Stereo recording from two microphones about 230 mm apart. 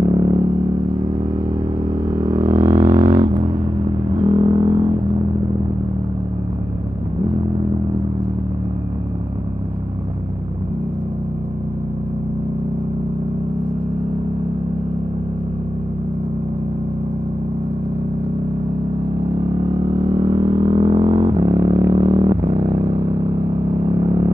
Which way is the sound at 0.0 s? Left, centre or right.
Centre.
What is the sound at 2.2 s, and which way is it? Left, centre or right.
Didgeridoo, centre.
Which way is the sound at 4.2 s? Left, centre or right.
Centre.